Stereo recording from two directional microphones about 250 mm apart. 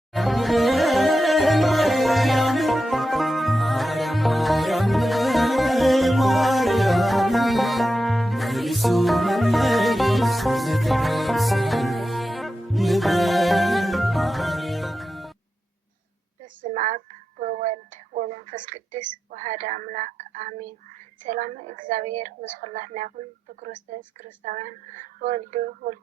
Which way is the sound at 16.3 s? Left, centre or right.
Right.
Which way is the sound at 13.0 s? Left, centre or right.
Centre.